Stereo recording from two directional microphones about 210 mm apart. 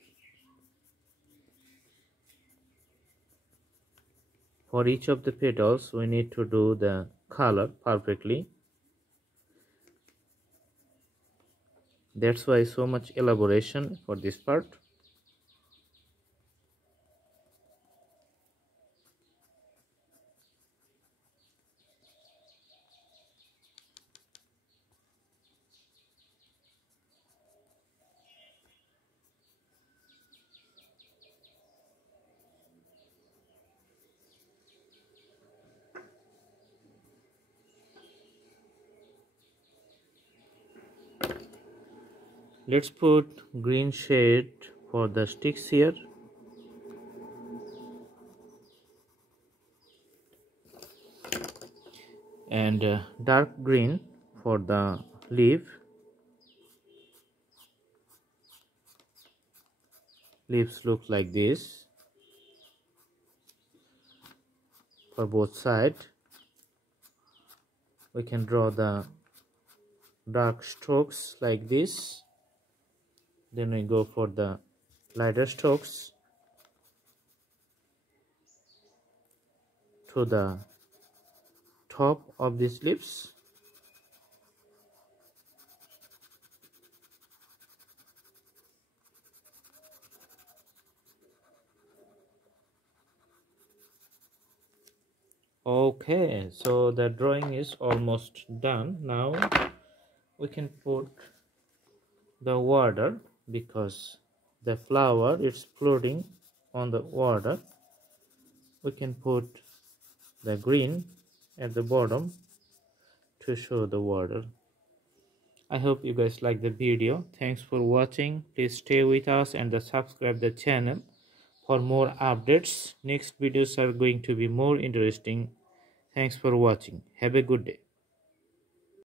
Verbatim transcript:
For each of the petals, we need to do the color perfectly. That's why so much elaboration for this part. Let's put green shade for the sticks here. And uh, dark green for the leaf. Leaves look like this for both sides. We can draw the dark strokes like this. Then we go for the lighter strokes to the top of these leaves. Okay, so the drawing is almost done. Now we can put the water, because the flower is floating on the water. We can put the green at the bottom to show the water. I hope you guys like the video. Thanks for watching. Please stay with us and subscribe the channel for more updates. Next videos are going to be more interesting. Thanks for watching. Have a good day.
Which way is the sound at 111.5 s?
20° right (ahead or behind).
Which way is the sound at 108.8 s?
20° right (ahead or behind).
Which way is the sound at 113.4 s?
20° right (ahead or behind).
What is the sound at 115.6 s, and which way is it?
Speech, 25° right (ahead or behind).